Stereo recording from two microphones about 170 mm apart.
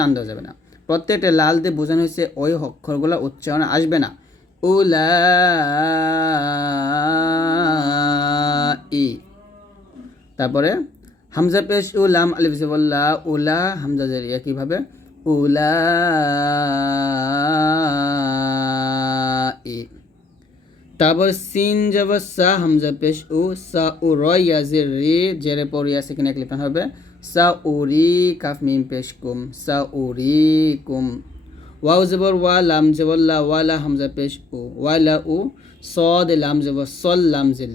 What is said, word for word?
টান দেওয়া যাবে না। প্রত্যেকটা লাল দিয়ে বোঝানো হয়েছে ওই অক্ষরগুলো উচ্চারণে আসবে না। উলাই, তারপরে হামজা পেশ উলাম আলিফ জবল্লা উলা হামজা জের একইভাবে উলাই। তারপর সিন যাব সা হামজা পেশ উ সা উ রয় ইয়াজির রি জেরে পড়ি আছে কিনা ক্লিপান হবে সা উরি কাফ মিম পেশ কুম সা উরি কুম। ওয়াও জবর ওয়া লাম জবল্লা ওয়ালা হামজা পেশ উ ওয়ালা উ সদ লাম জবর সল লাম জিল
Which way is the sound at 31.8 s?
35° left (ahead or behind).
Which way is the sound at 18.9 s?
20° left (ahead or behind).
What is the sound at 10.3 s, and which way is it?
Speech, 20° left (ahead or behind).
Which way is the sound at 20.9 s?
40° left (ahead or behind).